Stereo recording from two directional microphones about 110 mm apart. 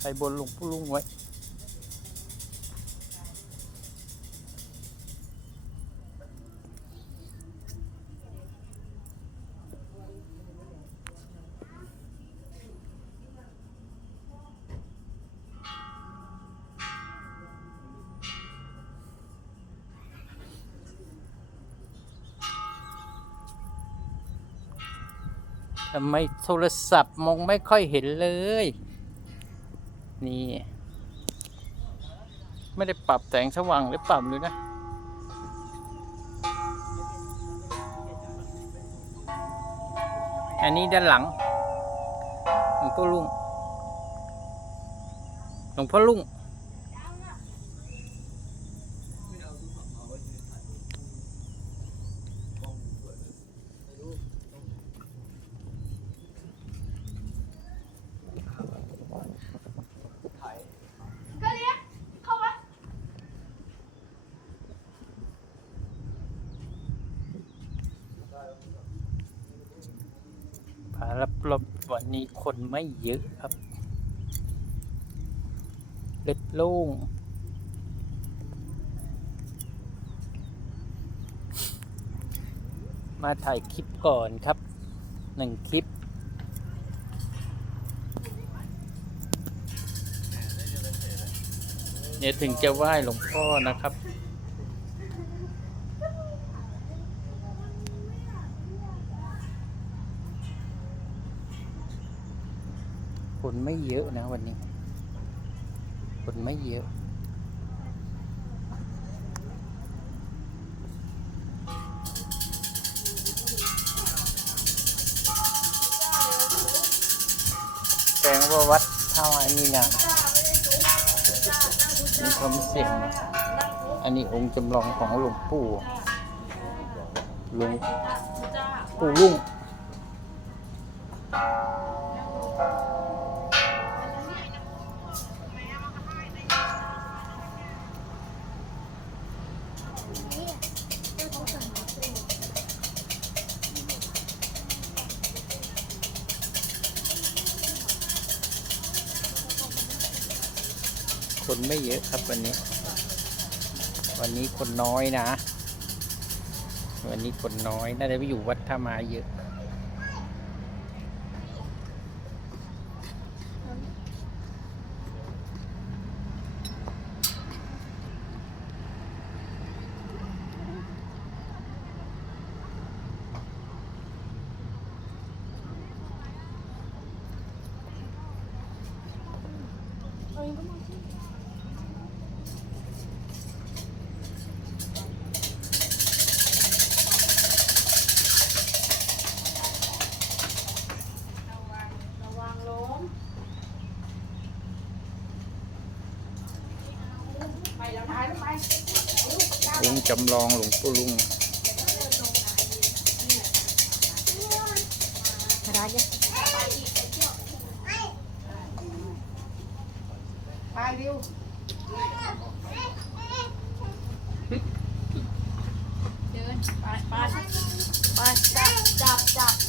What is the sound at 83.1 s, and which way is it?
Speech, 30° left (ahead or behind).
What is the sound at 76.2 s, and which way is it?
Speech, 40° left (ahead or behind).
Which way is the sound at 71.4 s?
10° left (ahead or behind).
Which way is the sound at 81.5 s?
30° left (ahead or behind).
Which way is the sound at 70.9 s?
25° left (ahead or behind).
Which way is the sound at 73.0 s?
35° left (ahead or behind).